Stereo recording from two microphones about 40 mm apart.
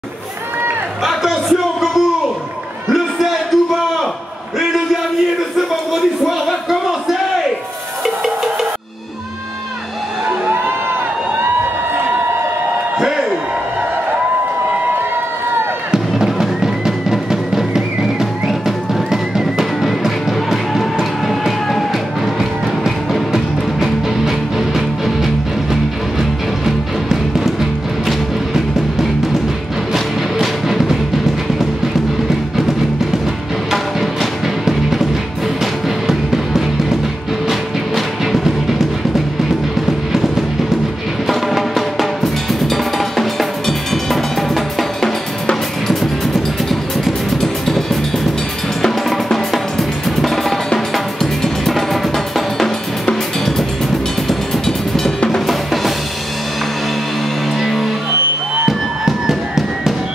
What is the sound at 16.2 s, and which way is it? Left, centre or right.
Music, centre.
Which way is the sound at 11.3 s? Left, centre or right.
Right.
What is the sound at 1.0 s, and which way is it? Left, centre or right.
Music, centre.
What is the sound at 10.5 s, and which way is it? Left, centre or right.
Music, right.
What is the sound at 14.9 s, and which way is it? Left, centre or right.
Run, right.